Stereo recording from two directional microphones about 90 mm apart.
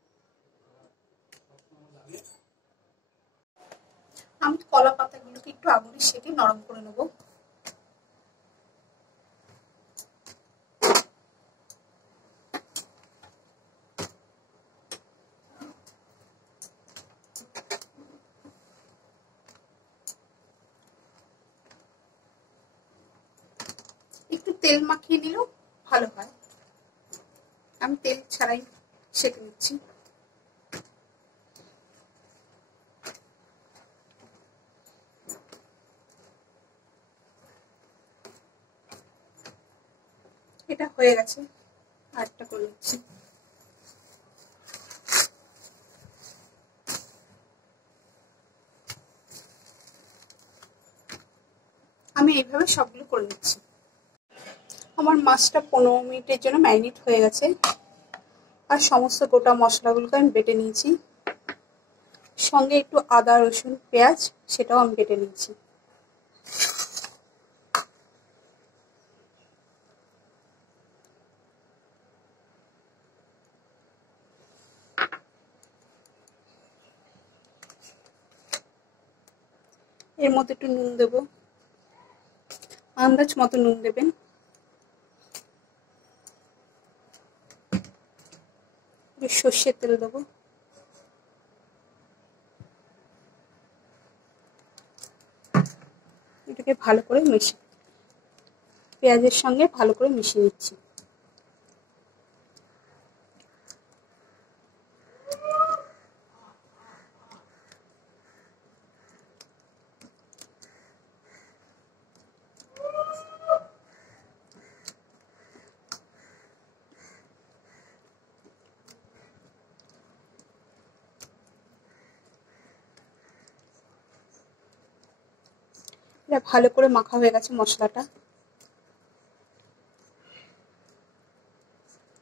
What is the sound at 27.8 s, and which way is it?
A woman's voice, 30° left (ahead or behind).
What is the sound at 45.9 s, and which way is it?
Vehicle, 35° left (ahead or behind).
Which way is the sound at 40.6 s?
30° left (ahead or behind).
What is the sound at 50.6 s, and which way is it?
Vehicle, 35° left (ahead or behind).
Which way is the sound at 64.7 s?
35° left (ahead or behind).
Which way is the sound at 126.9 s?
45° left (ahead or behind).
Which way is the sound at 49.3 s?
35° left (ahead or behind).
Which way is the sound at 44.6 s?
35° left (ahead or behind).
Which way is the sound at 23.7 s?
35° left (ahead or behind).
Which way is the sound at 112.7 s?
30° left (ahead or behind).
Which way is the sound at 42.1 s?
35° left (ahead or behind).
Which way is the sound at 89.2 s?
25° left (ahead or behind).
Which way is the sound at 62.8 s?
40° left (ahead or behind).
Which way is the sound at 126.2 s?
25° left (ahead or behind).